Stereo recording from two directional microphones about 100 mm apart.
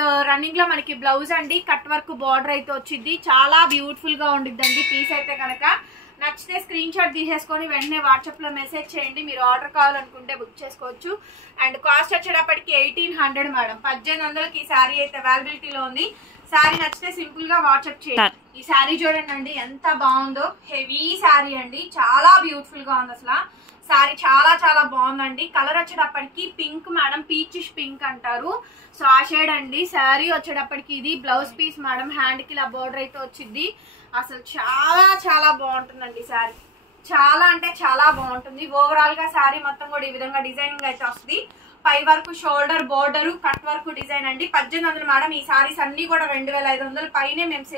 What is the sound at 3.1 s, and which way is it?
A woman's voice, 70° right (ahead or behind).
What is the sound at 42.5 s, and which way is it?
A woman's voice, 40° right (ahead or behind).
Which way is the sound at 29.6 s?
25° right (ahead or behind).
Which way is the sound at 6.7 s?
55° right (ahead or behind).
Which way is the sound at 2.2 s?
50° right (ahead or behind).